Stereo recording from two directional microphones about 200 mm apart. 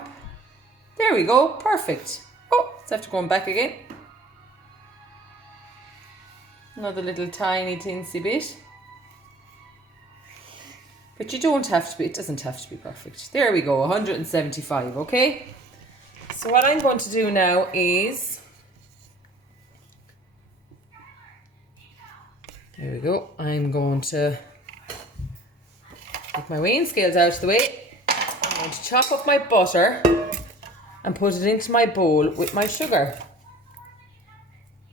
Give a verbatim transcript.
There we go, perfect. Oh, it's after going back again. Another little tiny teensy bit. But you don't have to be, it doesn't have to be perfect. There we go, one hundred seventy-five, okay? So what I'm going to do now is, there we go, I'm going to get my weighing scales out of the way. I'm going to chop up my butter and put it into my bowl with my sugar.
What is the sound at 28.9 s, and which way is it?
Speech, 45° left (ahead or behind).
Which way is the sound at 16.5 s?
45° left (ahead or behind).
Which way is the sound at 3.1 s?
Centre (ahead or behind).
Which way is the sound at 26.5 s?
50° left (ahead or behind).